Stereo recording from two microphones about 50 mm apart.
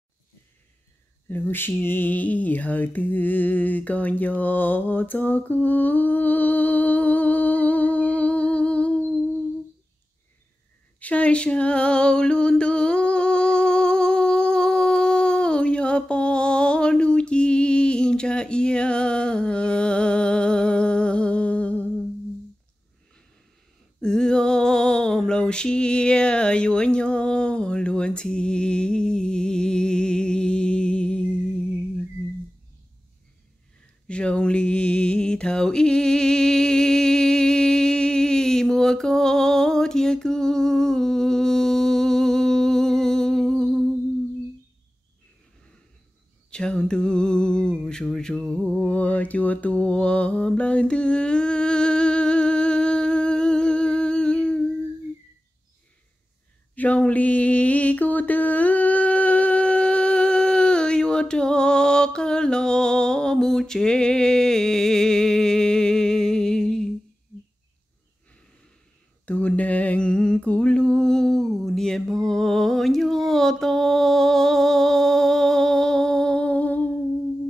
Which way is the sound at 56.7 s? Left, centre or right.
Left.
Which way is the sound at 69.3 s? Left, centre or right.
Left.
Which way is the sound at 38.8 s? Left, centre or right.
Centre.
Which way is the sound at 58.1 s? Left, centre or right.
Left.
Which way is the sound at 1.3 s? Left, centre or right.
Left.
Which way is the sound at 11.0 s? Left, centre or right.
Left.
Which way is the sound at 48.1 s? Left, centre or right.
Centre.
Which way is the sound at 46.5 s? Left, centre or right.
Centre.